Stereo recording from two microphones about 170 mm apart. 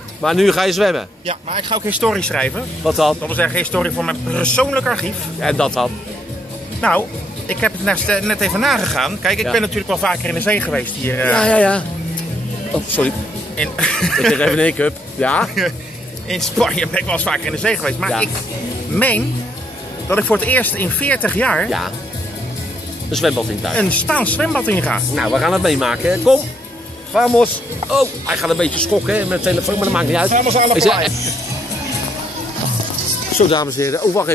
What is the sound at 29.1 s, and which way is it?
Speech, 5° right (ahead or behind).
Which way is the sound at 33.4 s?
25° left (ahead or behind).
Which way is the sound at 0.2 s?
Centre (ahead or behind).